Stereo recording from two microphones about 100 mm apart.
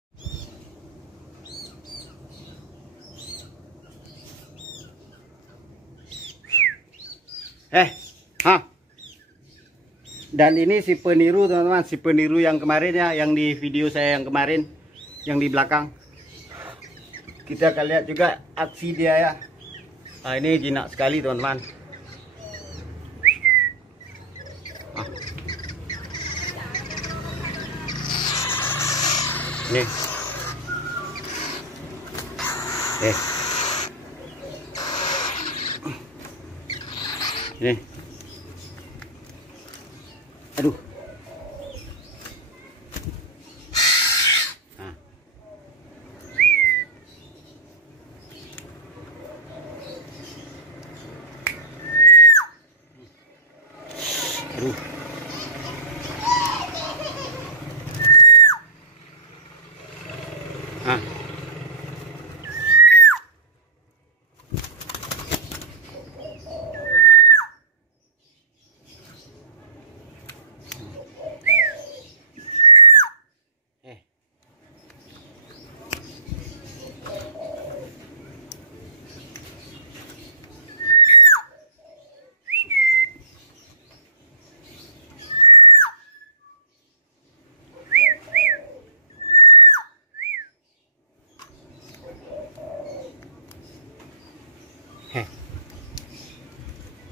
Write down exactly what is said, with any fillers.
Eh, ha. Dan ini si peniru teman-teman, si peniru yang kemarin ya, yang di video saya yang kemarin, yang di belakang. Kita akan lihat juga aksi dia ya. Nah, ini jinak sekali teman-teman. Ah. Nih. Eh. Ini. Aduh. Nah. Aduh. Ah. Heh.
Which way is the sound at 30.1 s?
20° left (ahead or behind).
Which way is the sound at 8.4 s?
15° left (ahead or behind).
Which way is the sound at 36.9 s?
45° left (ahead or behind).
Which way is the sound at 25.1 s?
50° left (ahead or behind).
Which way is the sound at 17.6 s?
20° right (ahead or behind).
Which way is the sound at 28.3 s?
20° left (ahead or behind).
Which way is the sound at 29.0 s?
40° left (ahead or behind).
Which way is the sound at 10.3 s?
15° right (ahead or behind).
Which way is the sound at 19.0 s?
20° right (ahead or behind).